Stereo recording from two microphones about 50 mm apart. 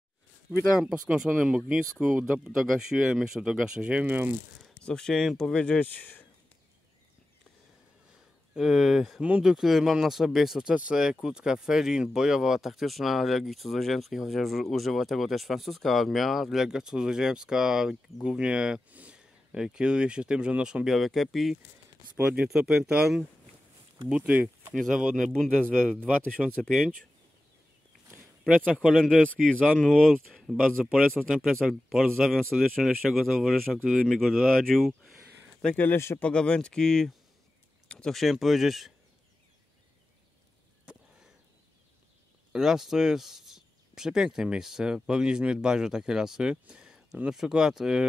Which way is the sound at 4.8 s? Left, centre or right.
Centre.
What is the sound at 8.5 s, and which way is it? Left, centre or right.
Speech, centre.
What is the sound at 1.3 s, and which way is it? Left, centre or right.
Speech, centre.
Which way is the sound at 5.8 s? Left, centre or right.
Left.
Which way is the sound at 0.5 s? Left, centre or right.
Right.